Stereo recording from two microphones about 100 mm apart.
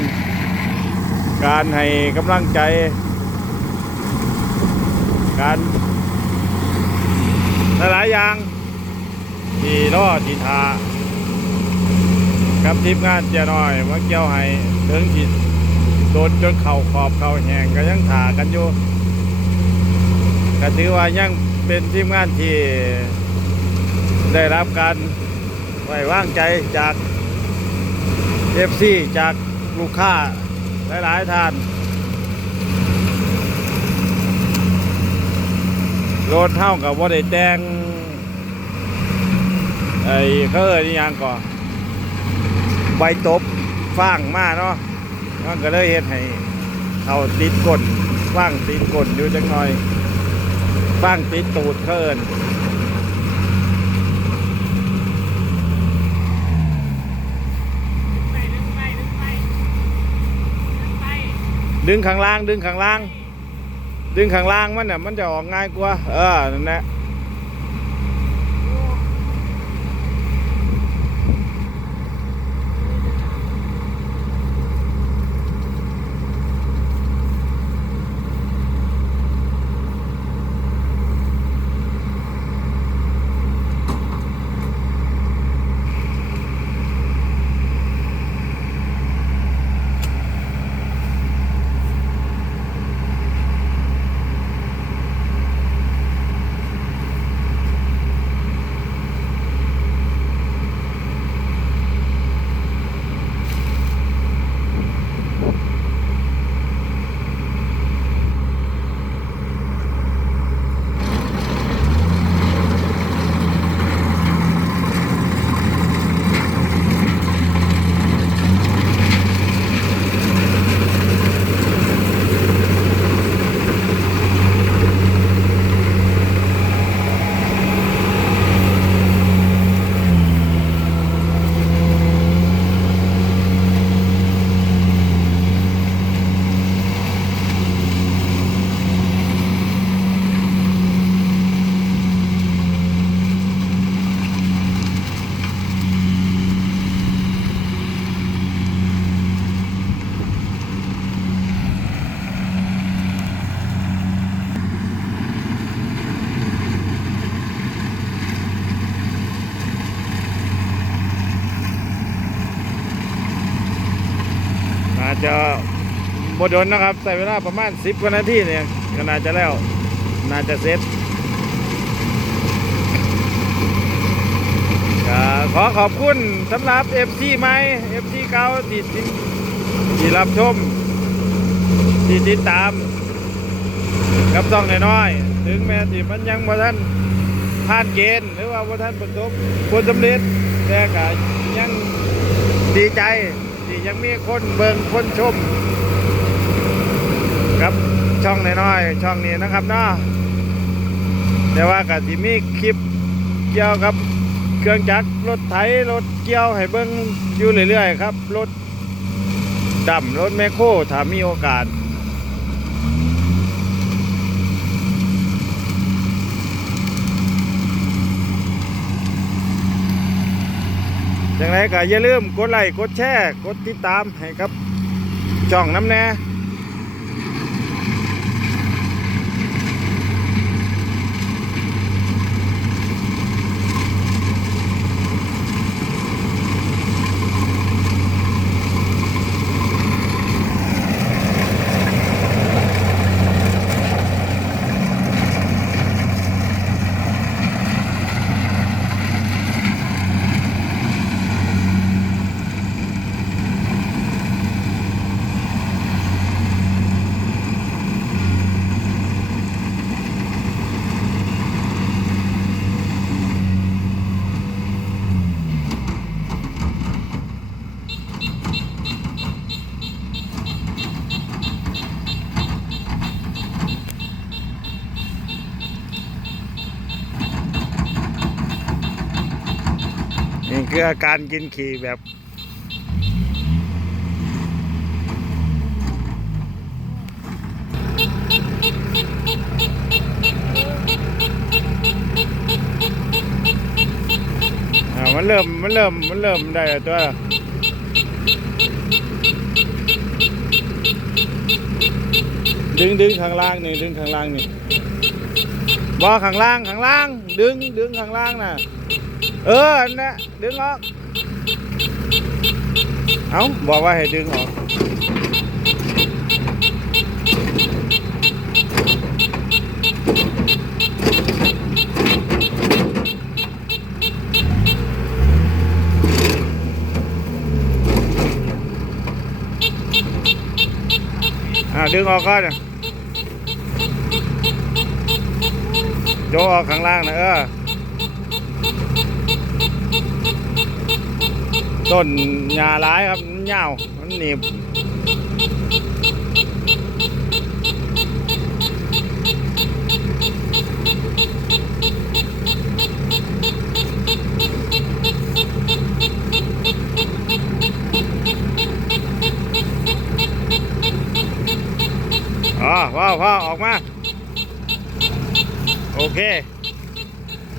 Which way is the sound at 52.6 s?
20° right (ahead or behind).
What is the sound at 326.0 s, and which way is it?
Sewing machine, 10° left (ahead or behind).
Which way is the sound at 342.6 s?
60° right (ahead or behind).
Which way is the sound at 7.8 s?
15° right (ahead or behind).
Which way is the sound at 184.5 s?
60° right (ahead or behind).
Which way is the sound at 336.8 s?
30° right (ahead or behind).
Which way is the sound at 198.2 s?
25° right (ahead or behind).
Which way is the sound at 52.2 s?
20° right (ahead or behind).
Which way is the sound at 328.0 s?
30° left (ahead or behind).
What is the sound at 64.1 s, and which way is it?
Speech, 40° right (ahead or behind).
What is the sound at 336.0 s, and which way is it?
Vehicle, 30° right (ahead or behind).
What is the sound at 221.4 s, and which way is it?
Speech, 20° right (ahead or behind).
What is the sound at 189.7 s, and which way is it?
Speech, 60° right (ahead or behind).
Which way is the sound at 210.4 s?
Centre (ahead or behind).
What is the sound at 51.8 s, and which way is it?
Speech, 35° right (ahead or behind).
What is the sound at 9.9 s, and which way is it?
Speech, 60° right (ahead or behind).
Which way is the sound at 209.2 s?
5° left (ahead or behind).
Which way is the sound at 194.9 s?
5° right (ahead or behind).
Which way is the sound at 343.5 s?
40° right (ahead or behind).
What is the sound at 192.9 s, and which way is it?
Speech, 35° right (ahead or behind).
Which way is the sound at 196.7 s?
15° right (ahead or behind).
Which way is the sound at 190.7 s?
55° right (ahead or behind).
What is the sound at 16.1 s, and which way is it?
Speech, 60° right (ahead or behind).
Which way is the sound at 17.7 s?
40° right (ahead or behind).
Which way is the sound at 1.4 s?
Centre (ahead or behind).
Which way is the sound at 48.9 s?
20° right (ahead or behind).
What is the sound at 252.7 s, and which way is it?
Vehicle, centre (ahead or behind).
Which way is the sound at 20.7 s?
40° right (ahead or behind).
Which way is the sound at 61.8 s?
45° right (ahead or behind).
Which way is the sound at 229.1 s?
Centre (ahead or behind).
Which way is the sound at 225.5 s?
35° right (ahead or behind).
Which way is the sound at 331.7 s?
10° right (ahead or behind).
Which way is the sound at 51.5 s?
20° right (ahead or behind).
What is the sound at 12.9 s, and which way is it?
Speech, 55° right (ahead or behind).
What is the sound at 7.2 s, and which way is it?
Vehicle, 5° left (ahead or behind).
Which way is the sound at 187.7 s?
70° right (ahead or behind).